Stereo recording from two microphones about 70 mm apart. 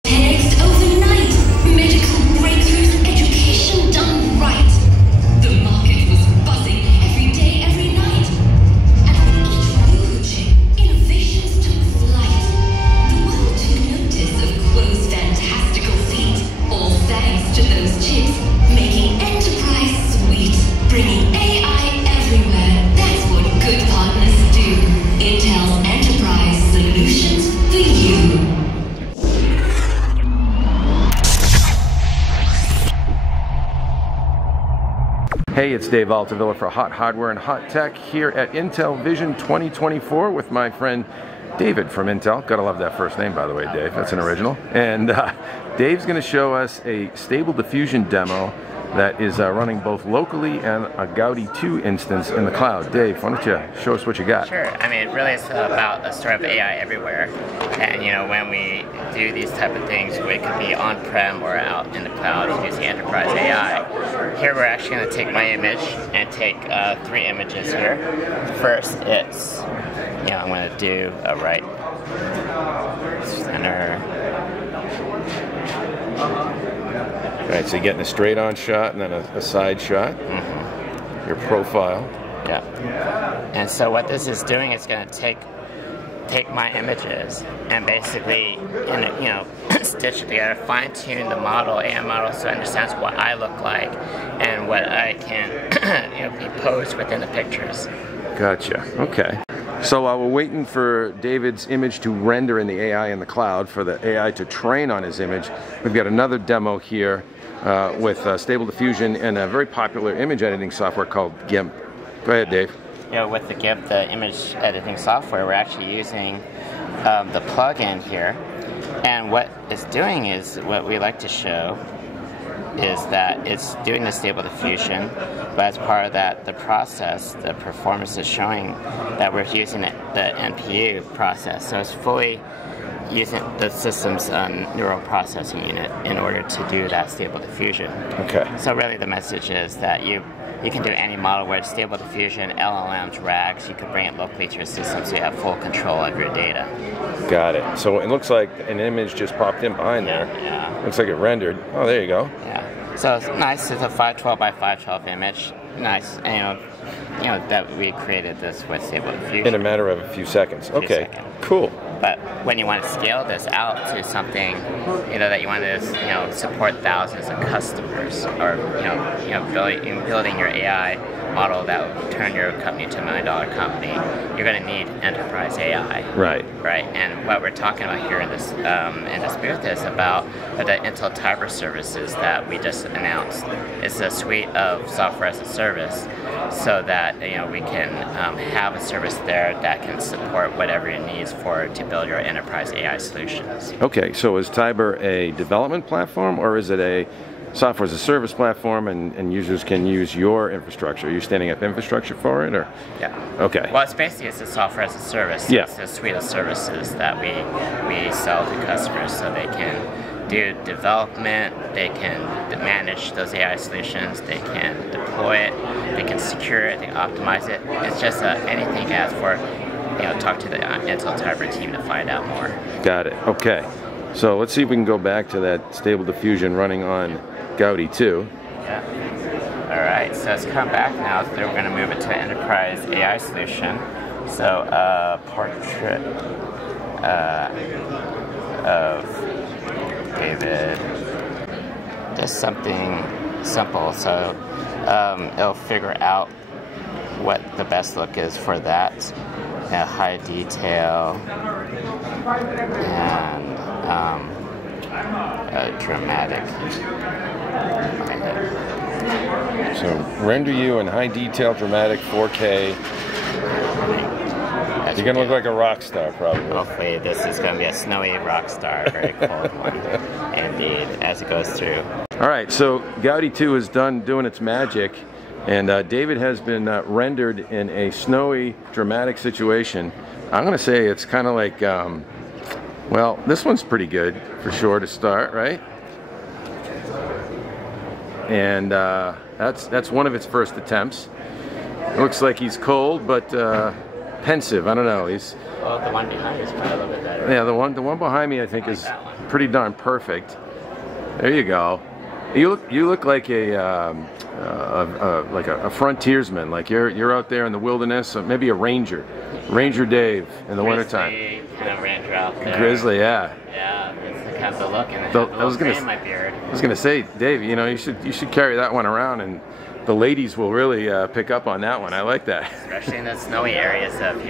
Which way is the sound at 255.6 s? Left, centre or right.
Left.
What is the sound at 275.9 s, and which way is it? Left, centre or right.
Speech, left.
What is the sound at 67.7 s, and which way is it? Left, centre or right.
A man's voice, left.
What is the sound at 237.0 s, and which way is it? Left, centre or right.
Speech, left.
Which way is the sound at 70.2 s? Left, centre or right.
Left.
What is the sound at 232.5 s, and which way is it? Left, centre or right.
Speech, left.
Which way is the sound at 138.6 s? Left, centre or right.
Left.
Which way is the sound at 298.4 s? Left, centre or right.
Left.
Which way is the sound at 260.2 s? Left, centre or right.
Centre.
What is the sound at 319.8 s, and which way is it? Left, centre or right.
Speech, centre.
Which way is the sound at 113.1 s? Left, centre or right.
Left.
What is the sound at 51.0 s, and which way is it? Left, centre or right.
Speech, centre.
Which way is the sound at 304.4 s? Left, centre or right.
Centre.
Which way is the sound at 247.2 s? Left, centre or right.
Left.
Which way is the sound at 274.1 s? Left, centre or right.
Centre.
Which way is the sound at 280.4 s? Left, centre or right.
Centre.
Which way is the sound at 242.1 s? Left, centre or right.
Left.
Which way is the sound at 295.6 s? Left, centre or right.
Left.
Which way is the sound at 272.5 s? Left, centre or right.
Left.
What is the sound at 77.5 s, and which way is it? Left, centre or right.
Speech, centre.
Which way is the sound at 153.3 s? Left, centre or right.
Left.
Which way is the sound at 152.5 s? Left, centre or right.
Left.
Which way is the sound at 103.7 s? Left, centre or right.
Left.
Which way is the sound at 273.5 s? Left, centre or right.
Centre.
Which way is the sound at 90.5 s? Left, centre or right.
Centre.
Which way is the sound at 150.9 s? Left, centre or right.
Centre.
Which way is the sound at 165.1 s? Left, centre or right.
Centre.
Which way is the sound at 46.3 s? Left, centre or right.
Centre.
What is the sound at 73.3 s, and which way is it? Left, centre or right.
Speech, left.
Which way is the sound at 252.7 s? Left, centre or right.
Left.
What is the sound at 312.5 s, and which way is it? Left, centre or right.
Speech, centre.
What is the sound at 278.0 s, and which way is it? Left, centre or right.
Speech, left.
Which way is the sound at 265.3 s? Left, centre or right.
Centre.